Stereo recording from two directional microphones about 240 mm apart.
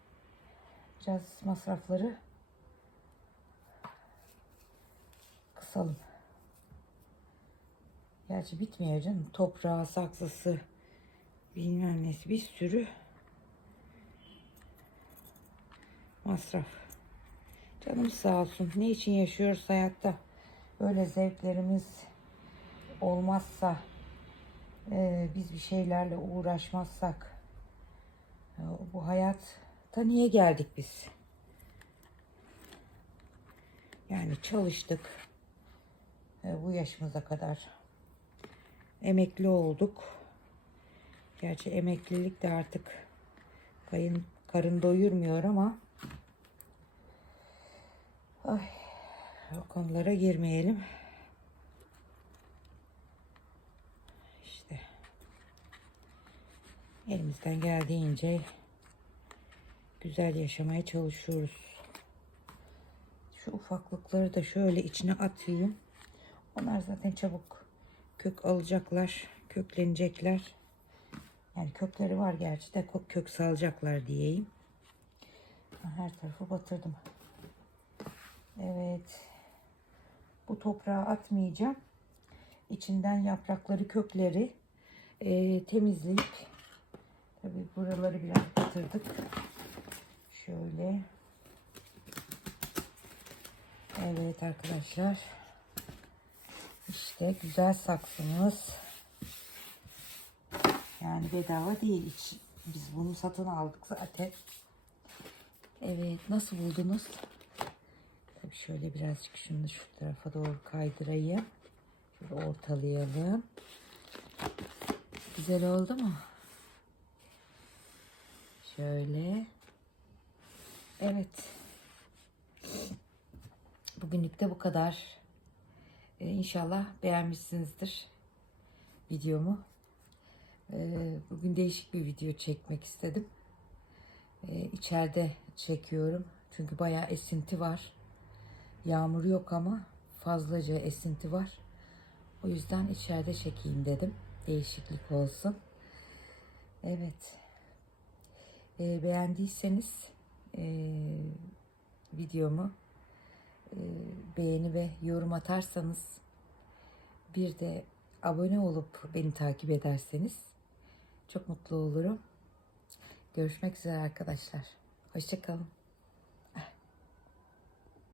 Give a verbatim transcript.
Biraz masrafları kısalım. Gerçi bitmiyor canım. Toprağı, saksısı, bilmem nesi, bir sürü masraf. Canım sağ olsun. Ne için yaşıyoruz hayatta? Böyle zevklerimiz olmazsa, e, biz bir şeylerle uğraşmazsak, e, bu hayatta niye geldik biz? Yani çalıştık. E, bu yaşımıza kadar emekli olduk. Gerçi emeklilik de artık kayın, karın doyurmuyor ama ay, o konulara girmeyelim. İşte elimizden geldiğince güzel yaşamaya çalışıyoruz. Şu ufaklıkları da şöyle içine atayım. Onlar zaten çabuk kök alacaklar, köklenecekler. Yani kökleri var gerçi de kök salacaklar diyeyim. Her tarafı batırdım. Evet. Bu toprağa atmayacağım. İçinden yaprakları, kökleri e, temizleyip, tabii buraları biraz batırdık. Şöyle. Evet arkadaşlar. İşte güzel saksımız. Yani bedava değil. Hiç. Biz bunu satın aldık zaten. Evet. Nasıl buldunuz? Tabii şöyle birazcık şunu şu tarafa doğru kaydırayım. Şöyle ortalayalım. Güzel oldu mu? Şöyle. Evet. Bugünlük de bu kadar. Ee, İnşallah beğenmişsinizdir videomu. Ee, bugün değişik bir video çekmek istedim. Ee, içeride çekiyorum. Çünkü bayağı esinti var. Yağmur yok ama fazlaca esinti var. O yüzden içeride çekeyim dedim. Değişiklik olsun. Evet. Ee, beğendiyseniz e, videomu e, beğeni ve yorum atarsanız, bir de abone olup beni takip ederseniz çok mutlu olurum. Görüşmek üzere arkadaşlar. Hoşça kalın.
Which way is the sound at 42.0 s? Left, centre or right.
Left.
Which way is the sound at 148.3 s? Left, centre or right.
Centre.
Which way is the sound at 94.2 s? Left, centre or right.
Centre.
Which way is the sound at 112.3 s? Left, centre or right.
Centre.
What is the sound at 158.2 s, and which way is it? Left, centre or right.
Speech, centre.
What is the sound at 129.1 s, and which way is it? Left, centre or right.
Speech, centre.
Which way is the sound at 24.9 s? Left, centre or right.
Centre.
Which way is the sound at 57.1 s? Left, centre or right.
Left.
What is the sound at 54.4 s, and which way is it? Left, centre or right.
Whispering, left.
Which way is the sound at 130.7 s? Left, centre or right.
Centre.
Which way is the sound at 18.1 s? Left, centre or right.
Left.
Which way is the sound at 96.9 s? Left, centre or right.
Centre.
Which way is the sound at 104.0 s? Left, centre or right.
Centre.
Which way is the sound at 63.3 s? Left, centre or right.
Centre.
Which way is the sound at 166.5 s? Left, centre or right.
Left.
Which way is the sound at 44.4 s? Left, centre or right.
Left.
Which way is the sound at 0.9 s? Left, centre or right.
Centre.